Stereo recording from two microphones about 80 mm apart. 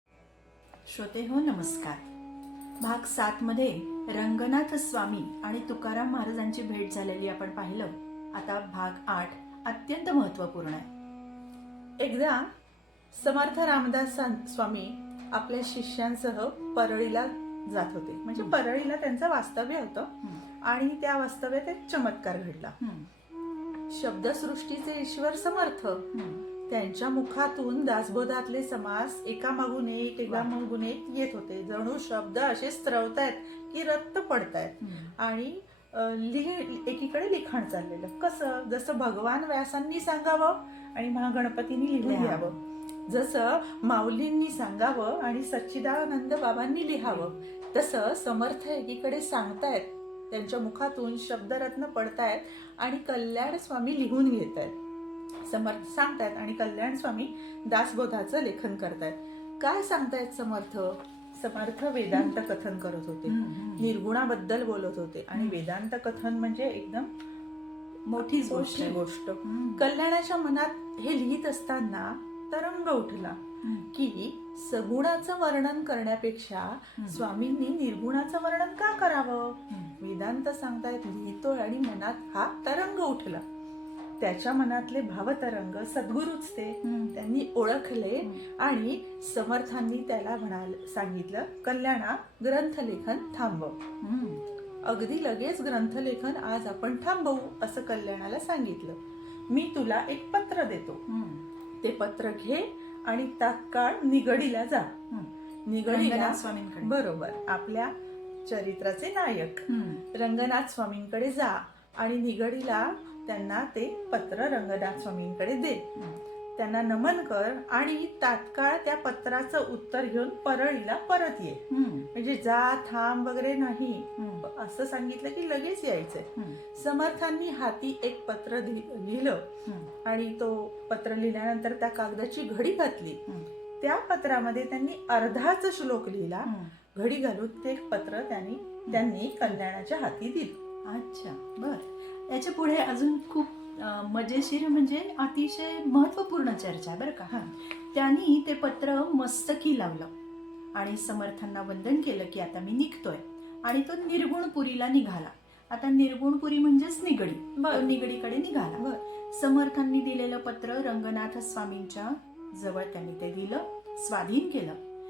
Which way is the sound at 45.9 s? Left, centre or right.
Right.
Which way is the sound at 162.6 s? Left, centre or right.
Left.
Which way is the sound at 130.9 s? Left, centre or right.
Right.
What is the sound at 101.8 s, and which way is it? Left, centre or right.
A woman's voice, right.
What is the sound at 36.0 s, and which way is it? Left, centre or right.
A woman's voice, right.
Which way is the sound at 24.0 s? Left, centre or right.
Right.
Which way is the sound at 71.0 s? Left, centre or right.
Right.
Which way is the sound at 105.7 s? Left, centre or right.
Right.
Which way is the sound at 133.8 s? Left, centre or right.
Right.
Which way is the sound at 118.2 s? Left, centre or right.
Right.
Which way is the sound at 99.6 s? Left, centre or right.
Right.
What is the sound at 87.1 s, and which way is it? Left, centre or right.
A woman's voice, right.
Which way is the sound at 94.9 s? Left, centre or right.
Right.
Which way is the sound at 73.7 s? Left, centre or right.
Right.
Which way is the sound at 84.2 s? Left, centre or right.
Right.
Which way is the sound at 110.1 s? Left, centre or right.
Right.